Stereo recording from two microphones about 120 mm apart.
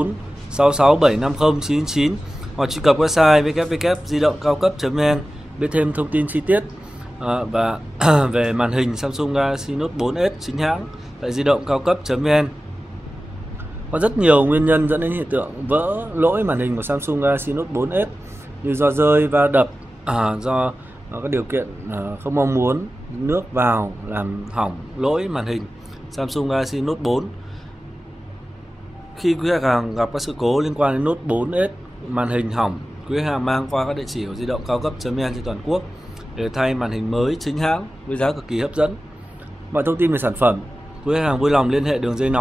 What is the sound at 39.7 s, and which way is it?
Speech, 15° right (ahead or behind).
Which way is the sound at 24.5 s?
5° right (ahead or behind).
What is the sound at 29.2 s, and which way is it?
Speech, centre (ahead or behind).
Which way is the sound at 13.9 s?
10° right (ahead or behind).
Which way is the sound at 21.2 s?
20° right (ahead or behind).